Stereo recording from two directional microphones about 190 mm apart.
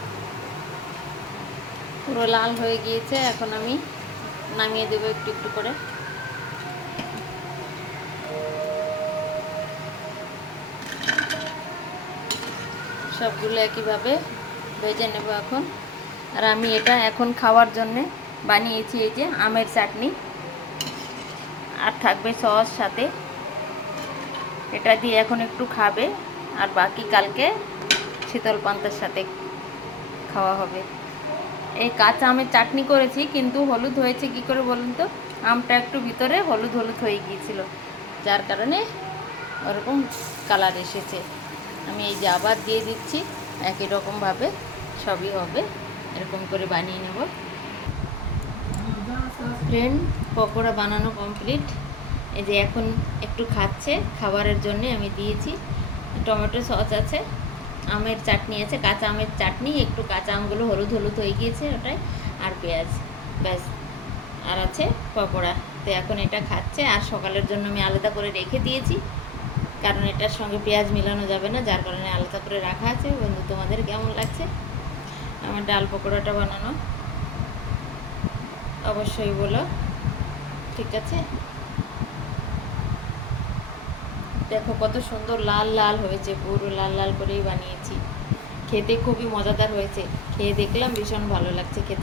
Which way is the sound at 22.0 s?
5° left (ahead or behind).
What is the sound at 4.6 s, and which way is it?
A woman's voice, 20° left (ahead or behind).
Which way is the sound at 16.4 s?
20° left (ahead or behind).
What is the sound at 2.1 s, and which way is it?
Speech, 20° left (ahead or behind).